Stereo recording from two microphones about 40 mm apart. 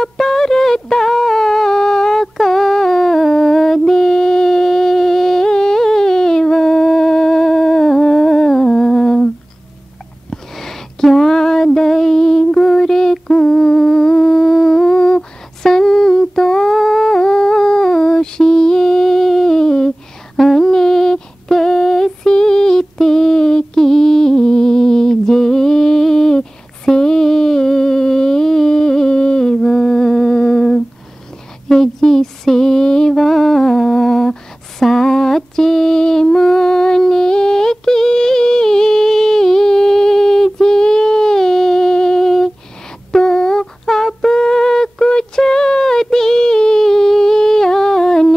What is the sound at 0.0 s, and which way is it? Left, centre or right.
Humming, centre.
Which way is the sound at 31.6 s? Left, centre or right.
Centre.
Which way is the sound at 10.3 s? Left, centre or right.
Centre.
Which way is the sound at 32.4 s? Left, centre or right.
Centre.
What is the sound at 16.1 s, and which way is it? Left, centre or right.
Humming, centre.